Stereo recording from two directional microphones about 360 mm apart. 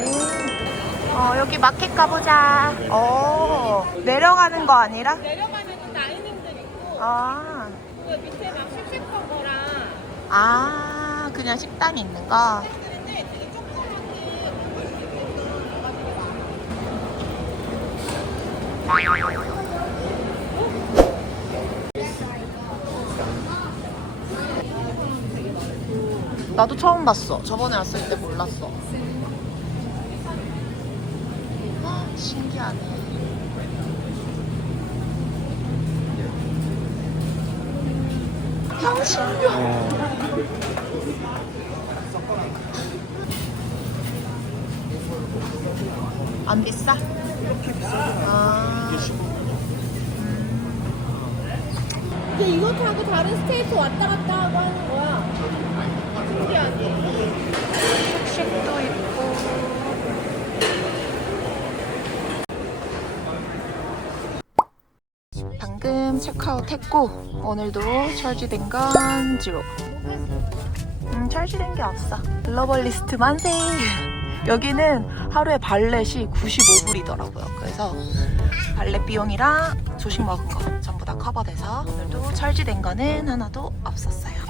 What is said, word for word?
어, 여기 마켓 가보자. 어, 내려가는 거 아니라? 내려가는 다이닝들 있고. 아. 그 밑에 막 씩씩한 거랑. 아, 그냥 식당 있는 거? 나도 처음 봤어. 저번에 왔을 때 몰랐어. 헉, 신기하네. 향신료. 안 비싸? 이렇게 비싸. 아. 근데 이거 타고 다른 스테이트 왔다 갔다 하고 하는 거야. 신기하지? 식도 있고. 방금 체크아웃 했고 오늘도 철지된 건 지로. 음, 철지된 게 없어. 글로벌리스트 만세! 여기는 하루에 발렛이 구십오 불이더라고요. 그래서 발렛 비용이랑 조식 먹은 거 전부 다 커버돼서 오늘도 철지된 거는 하나도 없었어요.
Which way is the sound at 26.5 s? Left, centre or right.
Centre.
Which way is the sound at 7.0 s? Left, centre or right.
Centre.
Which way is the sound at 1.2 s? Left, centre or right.
Centre.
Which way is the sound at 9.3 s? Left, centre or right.
Left.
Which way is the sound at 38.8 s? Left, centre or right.
Centre.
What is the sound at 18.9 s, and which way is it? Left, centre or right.
Speech, centre.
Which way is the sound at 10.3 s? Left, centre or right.
Centre.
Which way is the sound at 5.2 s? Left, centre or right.
Left.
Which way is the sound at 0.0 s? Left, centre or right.
Centre.